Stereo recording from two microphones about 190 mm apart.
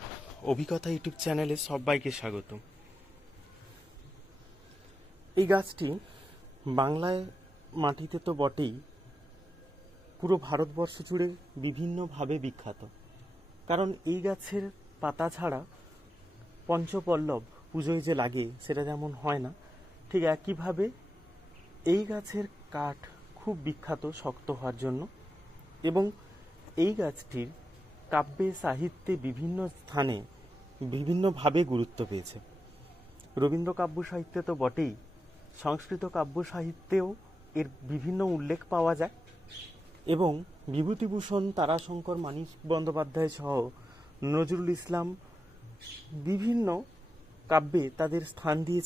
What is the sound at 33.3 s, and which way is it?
Speech, 20° right (ahead or behind).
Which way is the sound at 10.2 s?
20° right (ahead or behind).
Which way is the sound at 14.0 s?
10° right (ahead or behind).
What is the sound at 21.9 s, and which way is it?
A man's voice, 20° right (ahead or behind).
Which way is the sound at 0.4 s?
5° left (ahead or behind).